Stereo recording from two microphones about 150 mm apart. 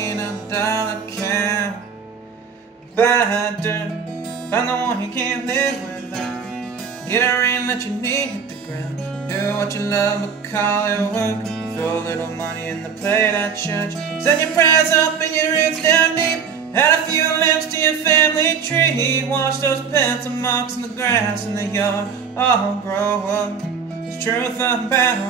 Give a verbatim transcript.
in a dollar can buy dirt, find the one you can't live without. Get a ring that you need, hit the ground. Do what you love but call it work. Throw a little money in the plate at church. Send your prayers up and your roots down deep. Add a few limbs to your family tree. Wash those pencil marks in the grass in the yard. All grow up. There's truth about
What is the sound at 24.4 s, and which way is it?
Music, 15° left (ahead or behind).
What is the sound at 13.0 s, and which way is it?
Music, 15° left (ahead or behind).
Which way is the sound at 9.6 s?
20° left (ahead or behind).